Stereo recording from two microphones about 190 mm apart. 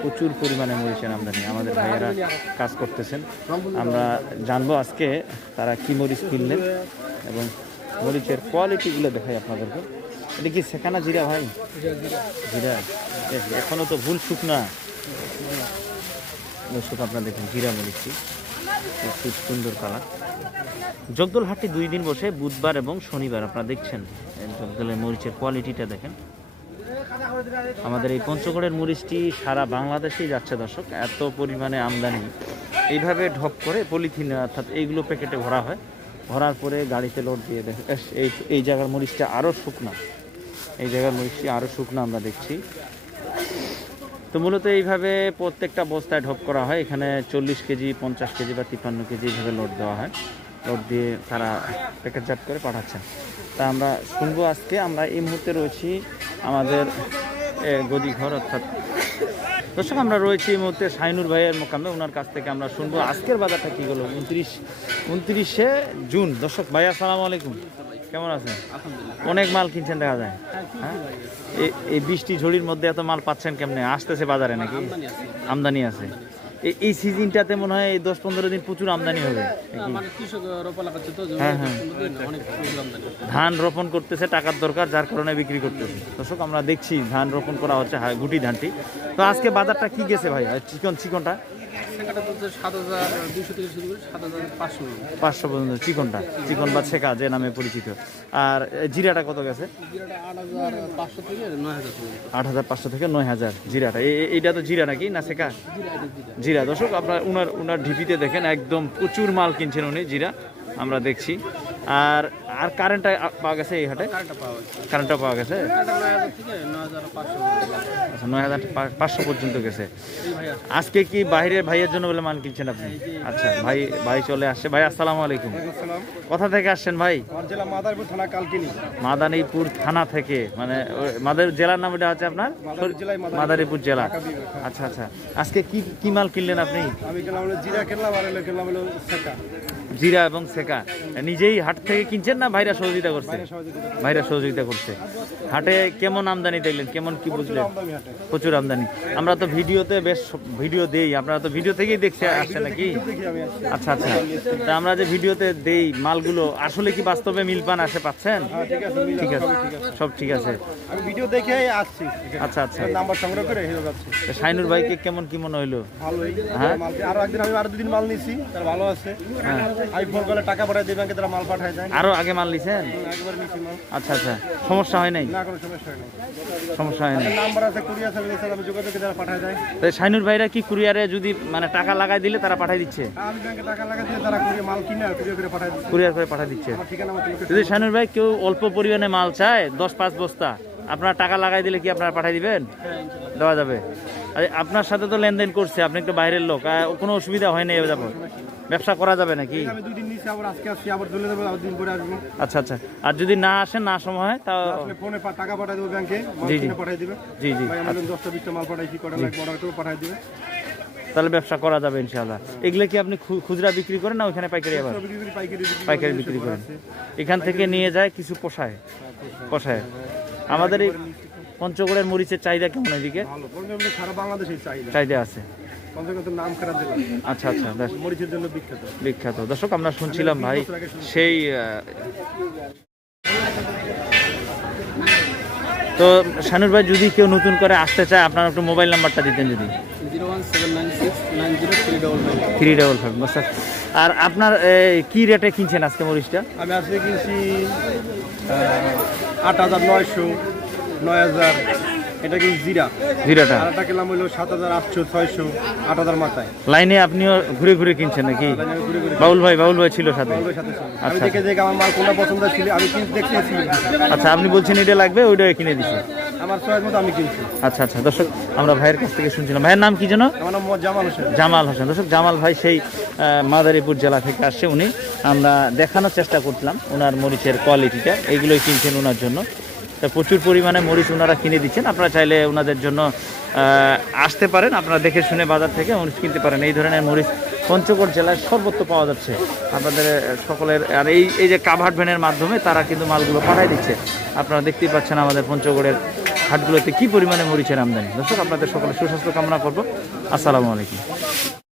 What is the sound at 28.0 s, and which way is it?
Speech, centre (ahead or behind).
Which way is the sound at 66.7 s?
30° left (ahead or behind).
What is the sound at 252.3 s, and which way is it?
Speech, 5° right (ahead or behind).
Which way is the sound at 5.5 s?
20° left (ahead or behind).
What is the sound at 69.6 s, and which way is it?
Speech, 10° left (ahead or behind).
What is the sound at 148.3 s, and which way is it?
A man's voice, 10° left (ahead or behind).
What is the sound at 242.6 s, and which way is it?
A man's voice, 10° left (ahead or behind).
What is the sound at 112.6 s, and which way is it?
Speech, 15° left (ahead or behind).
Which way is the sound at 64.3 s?
30° left (ahead or behind).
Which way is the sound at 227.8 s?
5° left (ahead or behind).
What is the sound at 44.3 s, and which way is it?
Speech, 5° left (ahead or behind).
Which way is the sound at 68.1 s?
10° left (ahead or behind).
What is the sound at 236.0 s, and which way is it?
Speech, centre (ahead or behind).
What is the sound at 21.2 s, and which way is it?
Speech, 10° left (ahead or behind).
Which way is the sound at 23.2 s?
5° left (ahead or behind).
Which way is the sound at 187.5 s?
5° left (ahead or behind).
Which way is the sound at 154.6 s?
5° left (ahead or behind).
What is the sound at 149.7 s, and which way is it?
Speech, 25° left (ahead or behind).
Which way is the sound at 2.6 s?
Centre (ahead or behind).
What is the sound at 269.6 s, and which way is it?
Speech, centre (ahead or behind).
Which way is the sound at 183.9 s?
5° left (ahead or behind).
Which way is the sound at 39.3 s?
15° left (ahead or behind).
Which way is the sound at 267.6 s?
10° left (ahead or behind).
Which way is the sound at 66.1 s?
45° left (ahead or behind).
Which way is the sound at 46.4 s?
5° left (ahead or behind).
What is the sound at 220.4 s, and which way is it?
A man's voice, 10° left (ahead or behind).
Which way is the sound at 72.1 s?
25° left (ahead or behind).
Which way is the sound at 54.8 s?
15° left (ahead or behind).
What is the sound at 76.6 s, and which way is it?
Speech, 15° left (ahead or behind).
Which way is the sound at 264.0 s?
10° left (ahead or behind).